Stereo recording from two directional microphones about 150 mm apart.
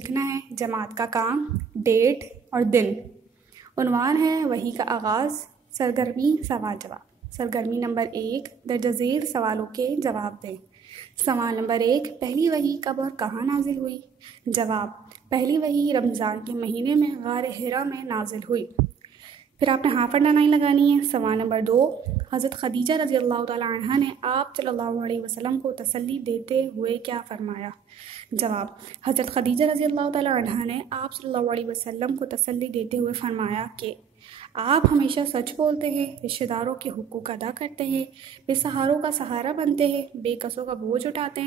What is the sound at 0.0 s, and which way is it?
A woman's voice, 20° right (ahead or behind).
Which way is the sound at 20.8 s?
35° right (ahead or behind).